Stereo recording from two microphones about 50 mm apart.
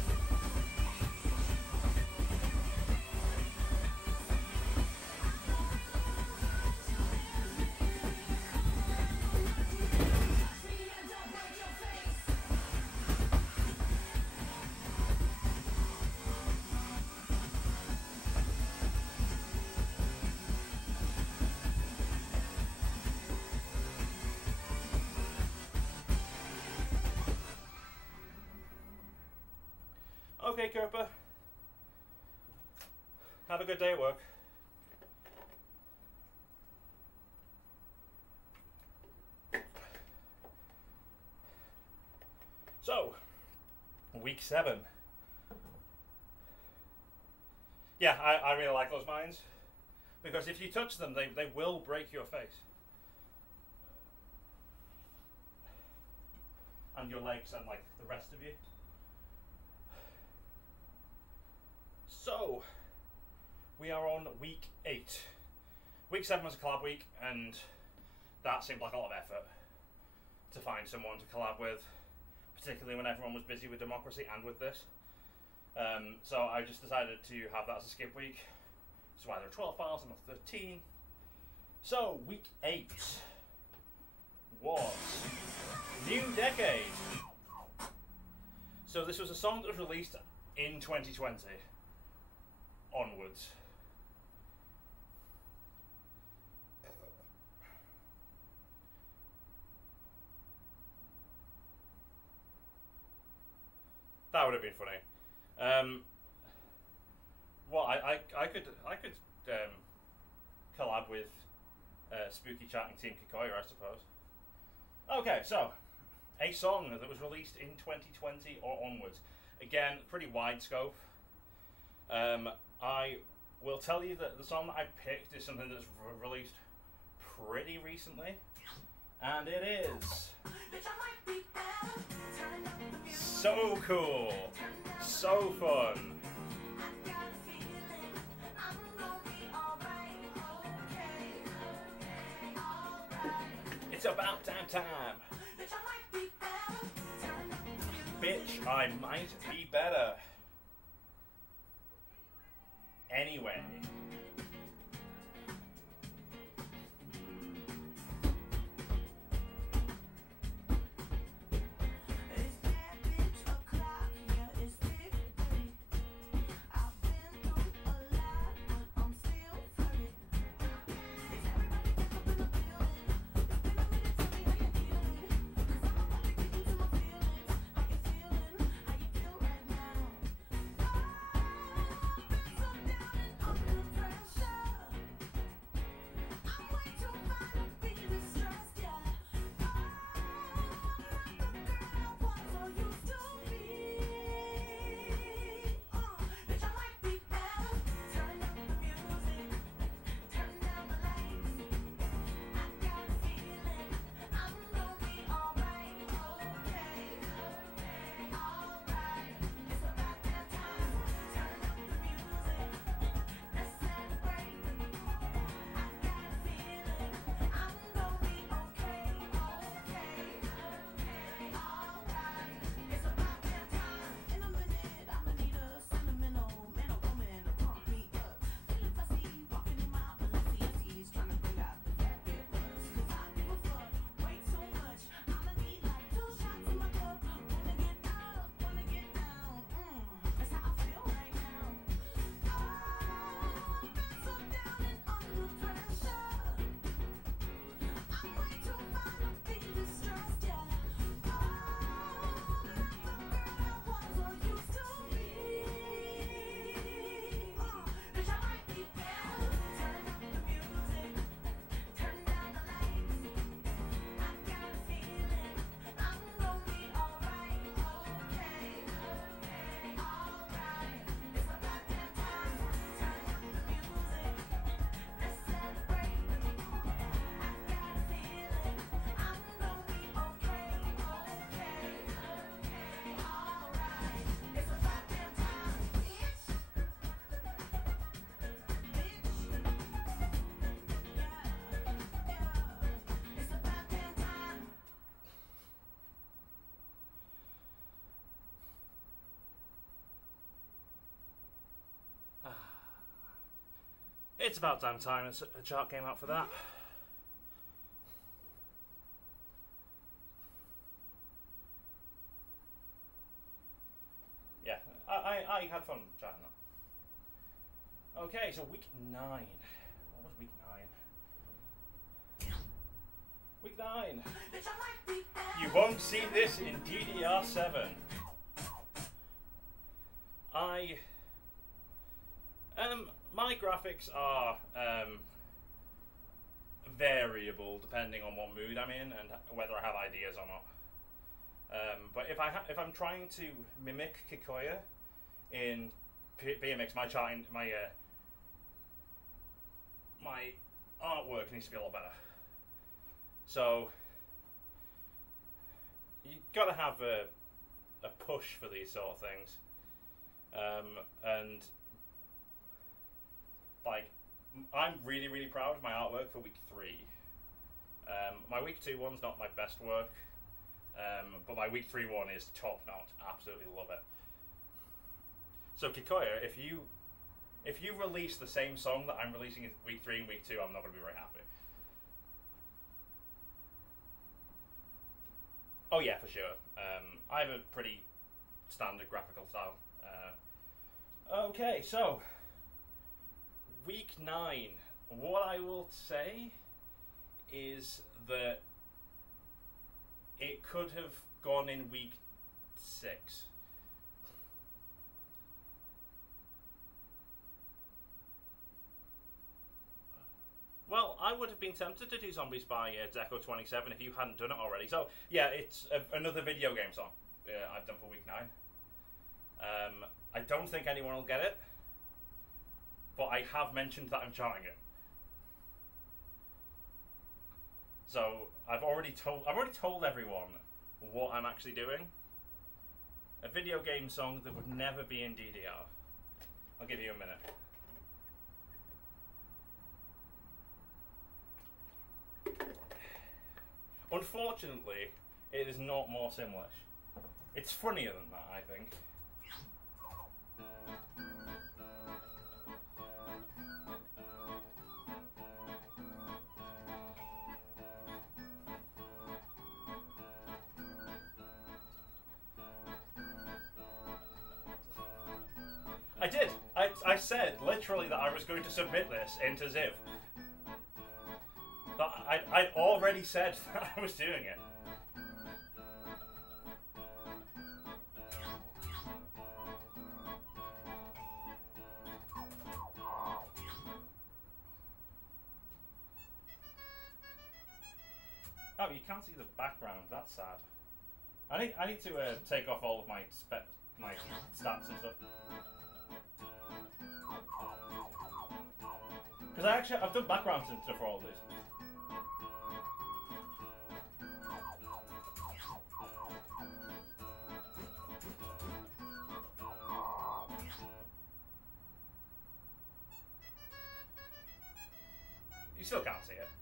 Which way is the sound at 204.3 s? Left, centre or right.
Centre.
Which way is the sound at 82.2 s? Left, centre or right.
Left.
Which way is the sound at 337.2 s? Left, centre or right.
Centre.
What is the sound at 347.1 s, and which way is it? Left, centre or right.
Speech, centre.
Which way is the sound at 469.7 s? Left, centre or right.
Left.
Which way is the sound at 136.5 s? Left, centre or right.
Centre.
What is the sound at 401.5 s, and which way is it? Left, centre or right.
Speech, centre.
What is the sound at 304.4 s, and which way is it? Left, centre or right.
Speech, centre.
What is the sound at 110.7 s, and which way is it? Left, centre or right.
Speech, left.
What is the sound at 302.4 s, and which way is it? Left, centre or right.
Gasp, centre.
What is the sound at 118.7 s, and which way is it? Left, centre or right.
Speech, centre.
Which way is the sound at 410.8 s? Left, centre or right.
Centre.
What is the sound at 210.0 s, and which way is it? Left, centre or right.
Music, centre.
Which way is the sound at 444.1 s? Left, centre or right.
Left.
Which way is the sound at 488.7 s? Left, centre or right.
Left.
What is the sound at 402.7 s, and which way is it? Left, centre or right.
Speech, left.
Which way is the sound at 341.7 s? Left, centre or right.
Centre.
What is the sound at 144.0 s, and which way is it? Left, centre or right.
Speech, centre.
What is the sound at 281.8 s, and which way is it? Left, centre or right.
Music, centre.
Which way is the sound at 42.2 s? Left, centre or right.
Left.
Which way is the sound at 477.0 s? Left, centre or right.
Centre.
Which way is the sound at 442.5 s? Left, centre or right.
Left.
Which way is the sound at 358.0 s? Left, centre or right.
Left.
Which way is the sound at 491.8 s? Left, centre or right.
Left.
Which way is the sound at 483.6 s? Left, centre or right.
Left.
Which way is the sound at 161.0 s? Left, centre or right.
Left.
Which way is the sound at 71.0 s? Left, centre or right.
Centre.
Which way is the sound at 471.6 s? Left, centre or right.
Left.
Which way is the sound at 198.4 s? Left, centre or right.
Left.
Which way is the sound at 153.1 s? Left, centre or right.
Left.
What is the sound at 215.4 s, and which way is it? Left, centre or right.
Music, centre.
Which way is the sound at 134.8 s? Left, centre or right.
Left.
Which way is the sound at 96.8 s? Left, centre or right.
Left.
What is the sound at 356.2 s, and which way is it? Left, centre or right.
A man's voice, centre.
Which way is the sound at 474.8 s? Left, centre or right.
Left.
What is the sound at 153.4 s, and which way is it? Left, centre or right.
Music, left.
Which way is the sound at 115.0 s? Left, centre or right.
Left.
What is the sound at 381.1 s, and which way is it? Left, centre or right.
Speech, left.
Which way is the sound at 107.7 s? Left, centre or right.
Left.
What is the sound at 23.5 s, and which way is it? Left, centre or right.
Music, centre.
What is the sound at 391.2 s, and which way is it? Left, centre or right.
A man's voice, left.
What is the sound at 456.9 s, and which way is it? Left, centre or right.
Music, left.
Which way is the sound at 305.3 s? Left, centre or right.
Left.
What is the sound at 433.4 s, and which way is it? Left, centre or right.
Speech, left.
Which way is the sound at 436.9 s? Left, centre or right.
Centre.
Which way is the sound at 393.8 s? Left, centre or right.
Centre.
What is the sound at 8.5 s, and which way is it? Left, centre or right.
Music, centre.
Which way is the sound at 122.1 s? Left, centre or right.
Centre.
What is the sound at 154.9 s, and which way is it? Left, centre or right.
Music, centre.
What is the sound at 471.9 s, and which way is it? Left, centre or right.
Music, left.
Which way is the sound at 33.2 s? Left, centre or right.
Left.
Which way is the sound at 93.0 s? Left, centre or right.
Centre.